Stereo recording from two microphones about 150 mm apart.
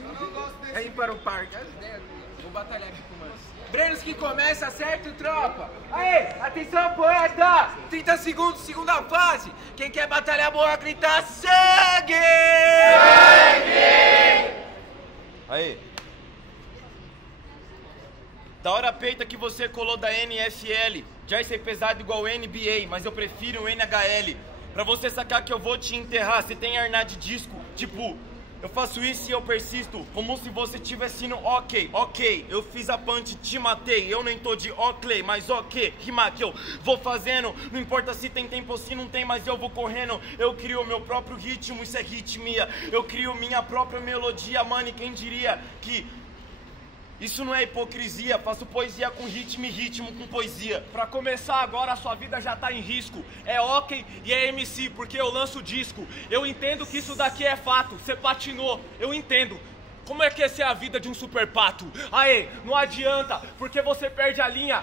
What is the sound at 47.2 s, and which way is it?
A man's voice, 10° right (ahead or behind).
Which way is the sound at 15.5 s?
20° right (ahead or behind).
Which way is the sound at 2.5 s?
40° left (ahead or behind).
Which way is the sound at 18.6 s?
Centre (ahead or behind).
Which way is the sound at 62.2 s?
15° left (ahead or behind).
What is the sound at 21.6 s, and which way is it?
Speech, 10° right (ahead or behind).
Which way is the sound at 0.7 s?
15° left (ahead or behind).